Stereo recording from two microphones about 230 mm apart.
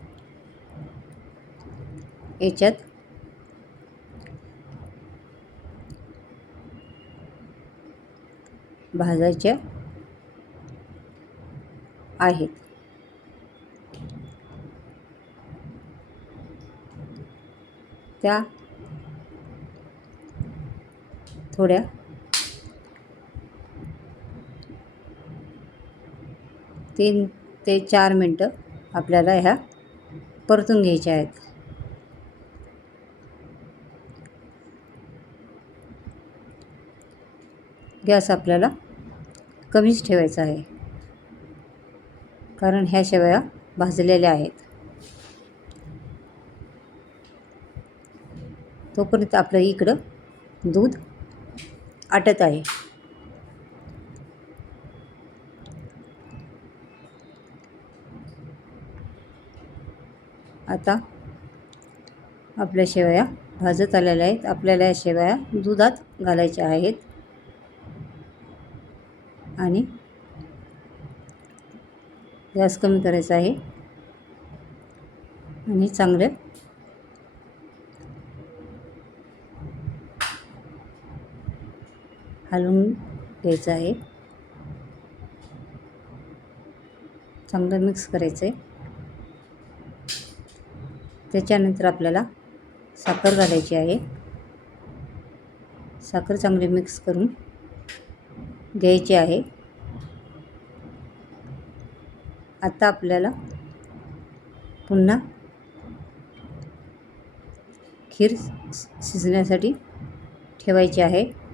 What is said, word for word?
याच्यात भाजायच्या आहेत. त्या थोड्या तीन ते चार मिनटं आपल्याला ह्या परतून घ्यायच्या आहेत. गॅस आपल्याला कमीच ठेवायचा आहे, कारण ह्या शेवया भाजलेल्या आहेत. तोपर्यंत आपलं इकडं दूध आटत आहे. आता आपल्या शेवया भाजत आलेल्या आहेत. आपल्याला या शेवया दुधात घालायच्या आहेत आणि गॅस कमी करायचा आहे आणि चांगले हलवून घ्यायचं आहे. चांगलं मिक्स करायचं आहे. त्याच्यानंतर आपल्याला साखर घालायची आहे. साखर चांगली मिक्स करून घ्यायची आहे. आता आपल्याला पुन्हा खीर शिजण्यासाठी ठेवायची आहे.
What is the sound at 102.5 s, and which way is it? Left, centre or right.
A woman's voice, centre.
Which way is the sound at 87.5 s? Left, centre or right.
Centre.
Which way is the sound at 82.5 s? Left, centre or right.
Centre.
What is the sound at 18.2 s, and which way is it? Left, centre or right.
Speech, centre.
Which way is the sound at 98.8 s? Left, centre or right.
Centre.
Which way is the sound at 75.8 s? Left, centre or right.
Centre.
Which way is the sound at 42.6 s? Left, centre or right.
Centre.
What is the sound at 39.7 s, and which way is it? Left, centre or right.
A woman's voice, centre.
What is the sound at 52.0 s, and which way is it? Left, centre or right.
A woman's voice, centre.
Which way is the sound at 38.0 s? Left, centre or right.
Centre.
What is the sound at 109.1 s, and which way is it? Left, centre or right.
A woman's voice, centre.